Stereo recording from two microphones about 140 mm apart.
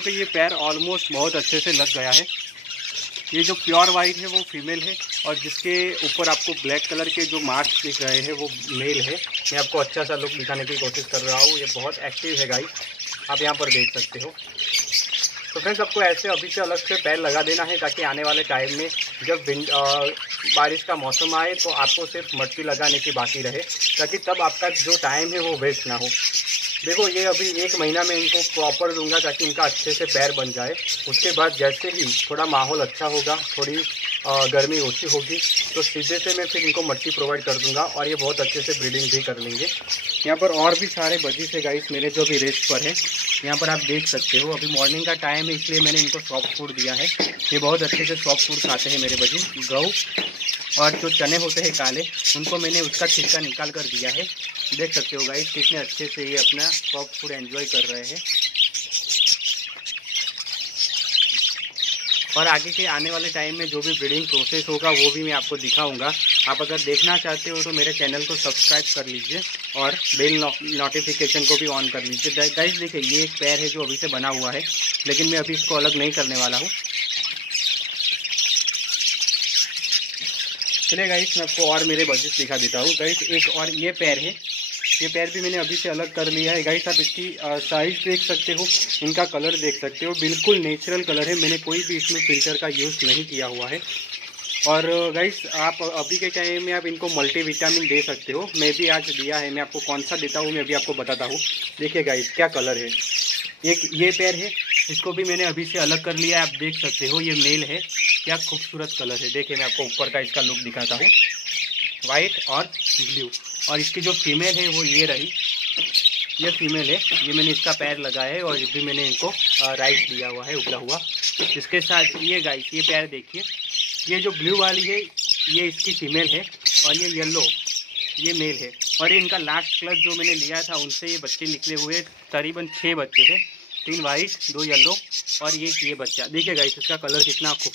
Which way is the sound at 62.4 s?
10° right (ahead or behind).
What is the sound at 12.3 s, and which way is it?
Speech, 15° left (ahead or behind).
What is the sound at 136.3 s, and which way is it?
Speech, 5° left (ahead or behind).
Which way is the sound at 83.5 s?
5° right (ahead or behind).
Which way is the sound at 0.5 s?
20° left (ahead or behind).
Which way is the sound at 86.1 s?
5° right (ahead or behind).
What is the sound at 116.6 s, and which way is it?
Speech, centre (ahead or behind).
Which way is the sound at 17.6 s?
15° left (ahead or behind).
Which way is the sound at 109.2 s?
10° right (ahead or behind).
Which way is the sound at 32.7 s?
10° left (ahead or behind).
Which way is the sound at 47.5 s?
Centre (ahead or behind).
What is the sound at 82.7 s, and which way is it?
Speech, centre (ahead or behind).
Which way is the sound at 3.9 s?
Centre (ahead or behind).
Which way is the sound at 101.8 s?
10° right (ahead or behind).